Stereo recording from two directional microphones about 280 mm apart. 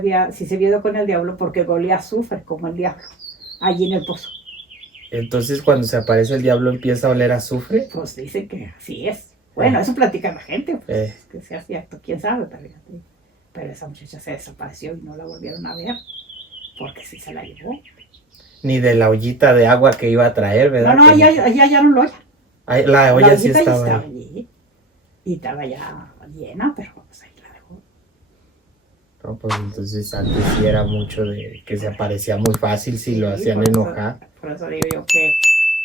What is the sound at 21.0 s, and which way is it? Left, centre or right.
Speech, right.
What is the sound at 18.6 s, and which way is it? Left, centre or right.
Speech, centre.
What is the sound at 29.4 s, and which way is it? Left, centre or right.
Speech, centre.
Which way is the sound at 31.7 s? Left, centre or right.
Centre.